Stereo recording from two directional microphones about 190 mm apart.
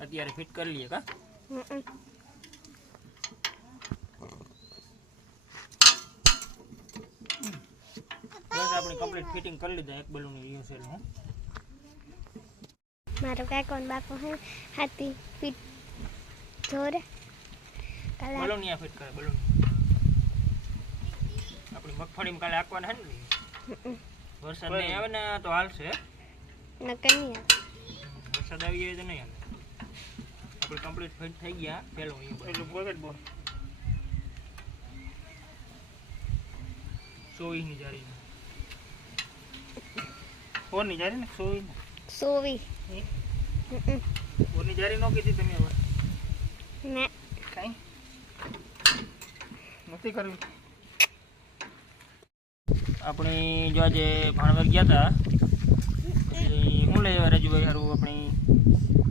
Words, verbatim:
અત્યારે ફિટ કરી લઈએ કા બસ આપણે કમ્પ્લીટ ફિટિંગ કરી લીધા એક બલૂન યુસેલ હું મારો કાકોન બાપો હે હાથી ફિટ જોરે કાલા બલૂન યા ફિટ કરે બલૂન આપણી મગફળીમાં કાલે આકવાના હે ને વરસાદ નહીં આવે ને તો હાલશે નકર નહીં આવે વરસાદ આવી જાય તો નહીં હાલે આપણે કમ્પ્લીટ ફિટ થઈ ગયા પેલો એટલું પોકેટ બોલ સોવી ની જારી ફોન ની જારી ને સોવી સોવી ફોન ની જારી નો કીધી તમે હવે ના કાઈ નથી કર્યું આપણે જો આજે ભાણવર ગયા હતા હું લઈ આવ્યા રાજુભાઈ હારું આપણી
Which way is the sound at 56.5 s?
15° left (ahead or behind).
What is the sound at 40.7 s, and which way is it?
Speech, centre (ahead or behind).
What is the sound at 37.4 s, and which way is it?
Speech, 5° right (ahead or behind).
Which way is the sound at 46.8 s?
Centre (ahead or behind).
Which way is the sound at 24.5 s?
5° left (ahead or behind).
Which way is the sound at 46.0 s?
25° right (ahead or behind).